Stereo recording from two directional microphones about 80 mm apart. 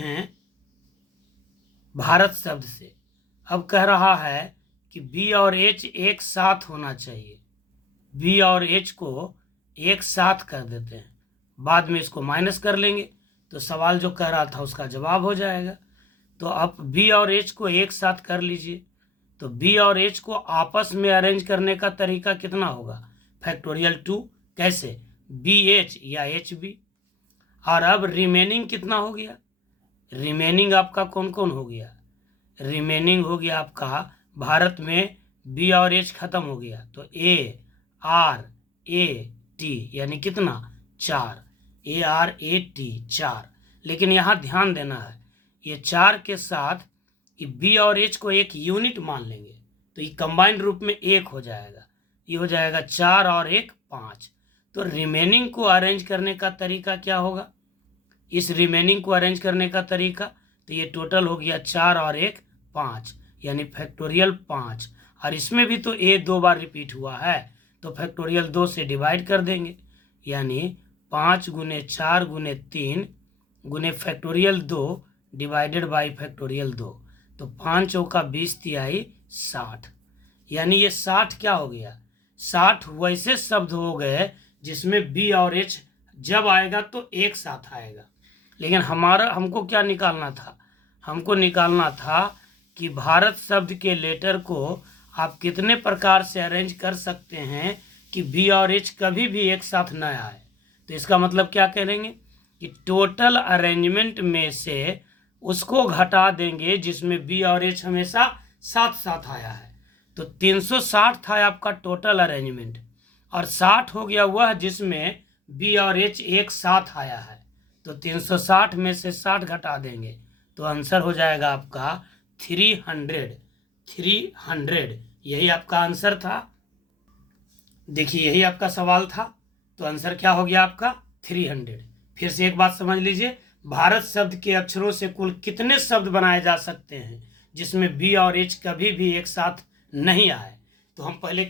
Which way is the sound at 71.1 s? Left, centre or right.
Left.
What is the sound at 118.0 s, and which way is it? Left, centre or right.
Speech, left.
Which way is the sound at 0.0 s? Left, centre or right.
Centre.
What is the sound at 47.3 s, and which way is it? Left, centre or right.
Speech, left.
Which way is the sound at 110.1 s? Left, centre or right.
Centre.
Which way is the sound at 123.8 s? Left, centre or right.
Left.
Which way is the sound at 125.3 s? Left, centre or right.
Left.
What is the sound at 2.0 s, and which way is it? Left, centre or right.
Speech, left.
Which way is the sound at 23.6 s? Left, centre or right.
Left.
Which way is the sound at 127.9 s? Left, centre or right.
Left.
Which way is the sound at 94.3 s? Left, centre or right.
Left.